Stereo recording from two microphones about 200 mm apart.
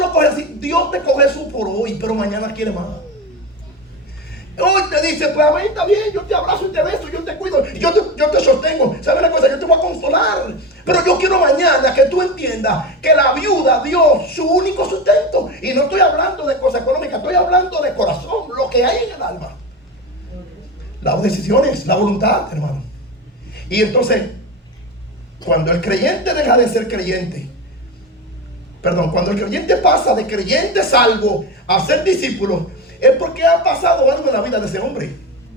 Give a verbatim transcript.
lo coge así. Dios te coge eso por hoy, pero mañana quiere más. Hoy te dice, pues a mí está bien, yo te abrazo y te beso, yo te cuido, yo te, yo te sostengo. ¿Sabes la cosa? Yo te voy a consolar. Pero yo quiero mañana que tú entiendas que la viuda dio su único sustento. Y no estoy hablando de cosas económicas, estoy hablando de corazón, lo que hay en el alma. Las decisiones, la voluntad, hermano. Y entonces, cuando el creyente deja de ser creyente, perdón, cuando el creyente pasa de creyente salvo a ser discípulo, es porque ha pasado algo en la vida de ese hombre.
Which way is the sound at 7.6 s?
50° left (ahead or behind).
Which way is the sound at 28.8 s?
50° left (ahead or behind).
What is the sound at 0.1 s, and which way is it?
Speech, 50° left (ahead or behind).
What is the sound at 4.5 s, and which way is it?
Speech, 50° left (ahead or behind).